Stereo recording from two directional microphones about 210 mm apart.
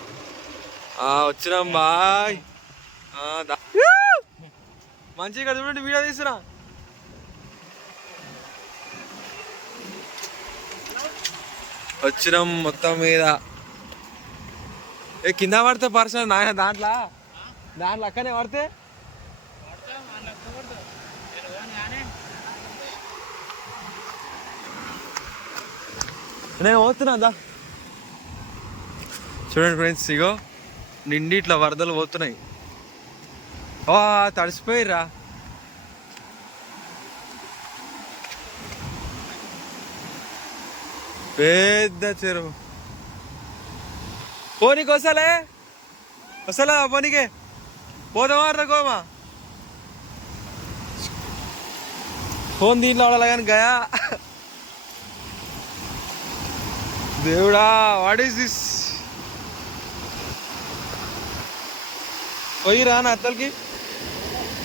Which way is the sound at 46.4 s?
15° left (ahead or behind).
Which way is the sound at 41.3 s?
15° left (ahead or behind).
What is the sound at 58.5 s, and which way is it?
Speech, 25° left (ahead or behind).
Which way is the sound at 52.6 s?
30° left (ahead or behind).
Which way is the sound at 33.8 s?
15° left (ahead or behind).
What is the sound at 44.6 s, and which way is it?
Speech, 20° left (ahead or behind).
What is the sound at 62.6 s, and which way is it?
Speech, 25° left (ahead or behind).